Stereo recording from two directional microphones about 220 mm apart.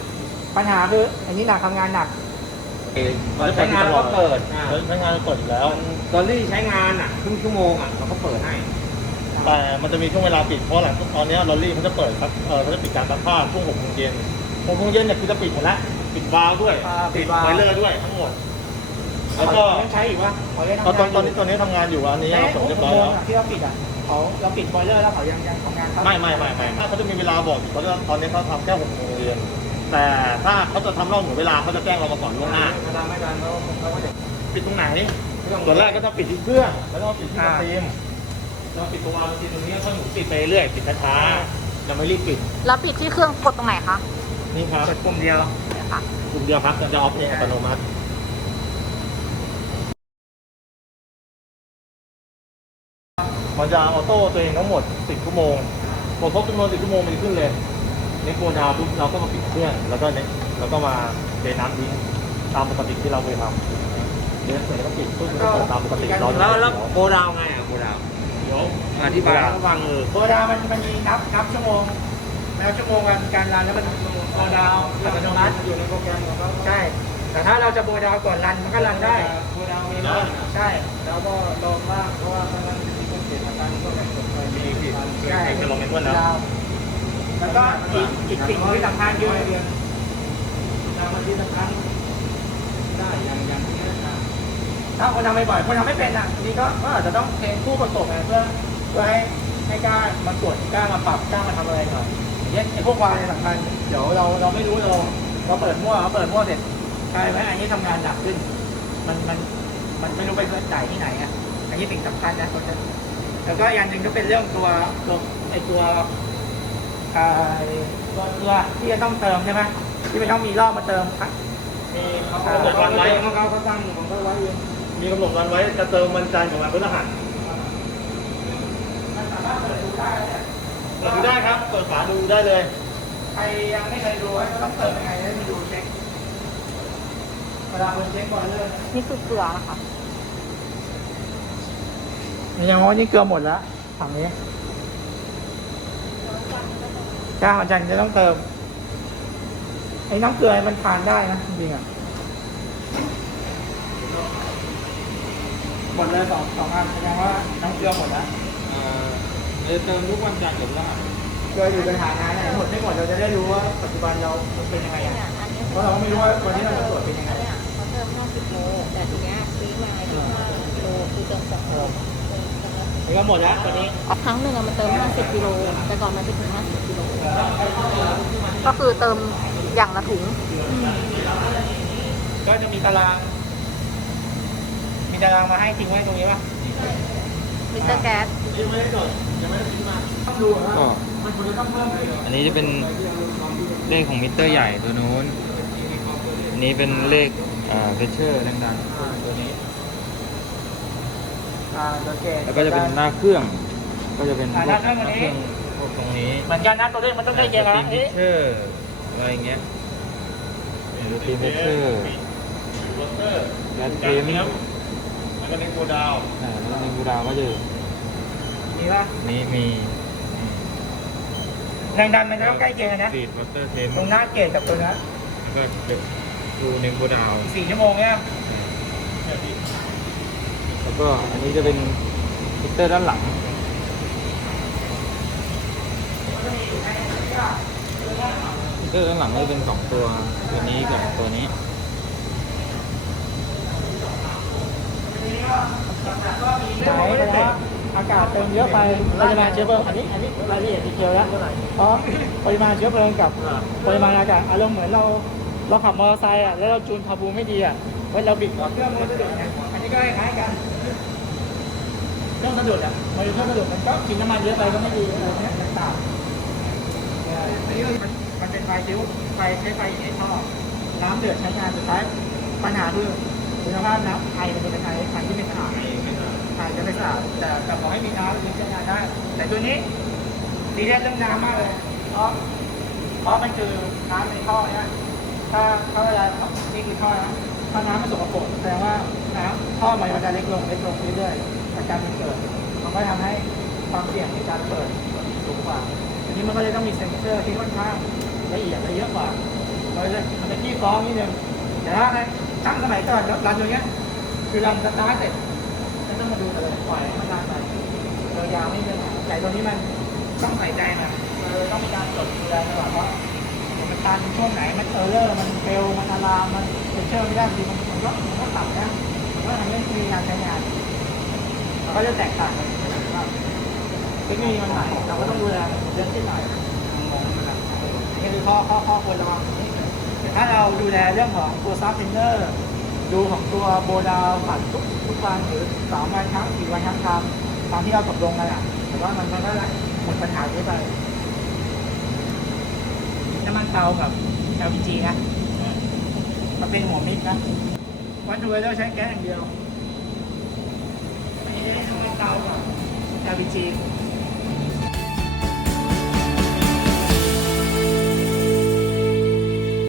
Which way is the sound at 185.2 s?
35° right (ahead or behind).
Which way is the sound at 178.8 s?
10° left (ahead or behind).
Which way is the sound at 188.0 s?
5° left (ahead or behind).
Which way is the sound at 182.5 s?
25° right (ahead or behind).